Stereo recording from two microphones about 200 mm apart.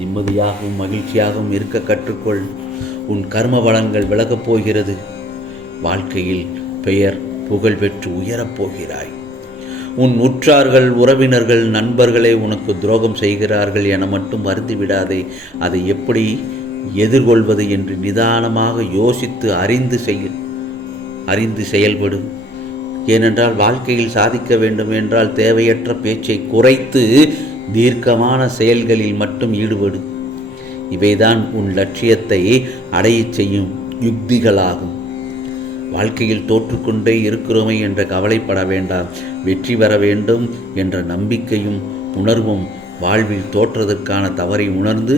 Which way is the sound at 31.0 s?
45° right (ahead or behind).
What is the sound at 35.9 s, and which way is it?
A man's voice, 40° right (ahead or behind).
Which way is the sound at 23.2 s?
40° right (ahead or behind).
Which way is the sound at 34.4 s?
40° right (ahead or behind).